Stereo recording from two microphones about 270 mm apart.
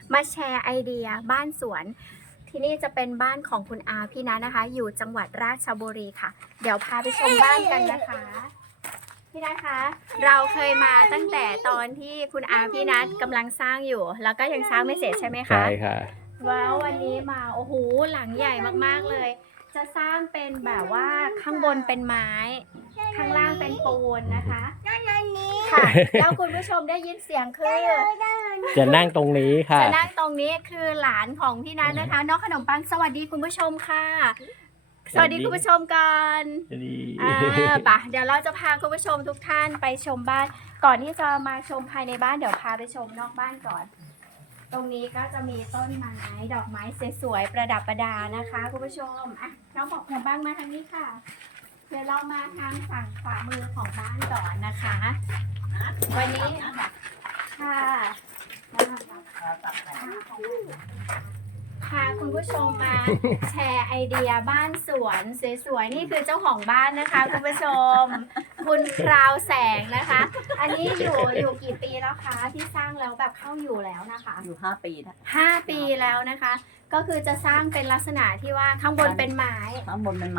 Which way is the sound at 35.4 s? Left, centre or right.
Centre.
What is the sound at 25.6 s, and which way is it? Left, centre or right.
A woman's voice, centre.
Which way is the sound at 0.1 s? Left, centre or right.
Centre.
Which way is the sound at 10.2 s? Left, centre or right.
Right.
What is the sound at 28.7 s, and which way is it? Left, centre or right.
Speech, centre.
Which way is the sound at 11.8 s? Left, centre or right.
Centre.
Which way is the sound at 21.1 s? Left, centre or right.
Right.